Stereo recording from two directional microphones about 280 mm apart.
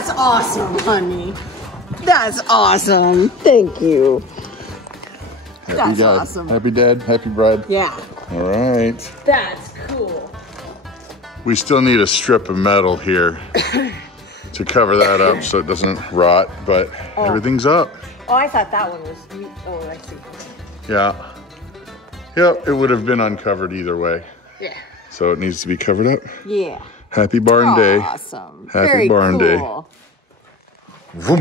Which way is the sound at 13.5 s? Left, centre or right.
Left.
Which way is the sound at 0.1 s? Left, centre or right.
Centre.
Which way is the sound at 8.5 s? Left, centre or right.
Left.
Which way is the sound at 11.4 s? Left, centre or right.
Left.